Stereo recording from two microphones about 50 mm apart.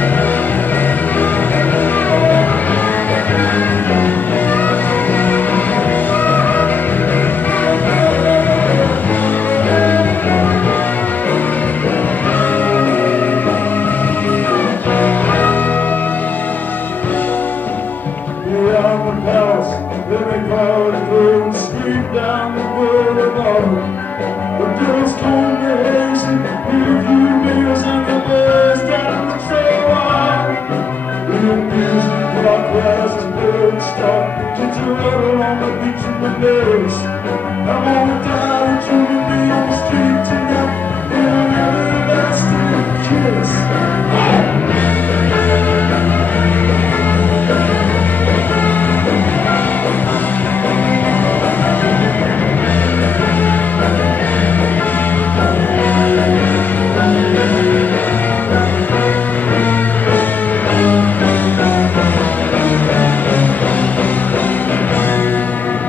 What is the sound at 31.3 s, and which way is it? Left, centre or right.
Music, left.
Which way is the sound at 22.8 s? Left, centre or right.
Left.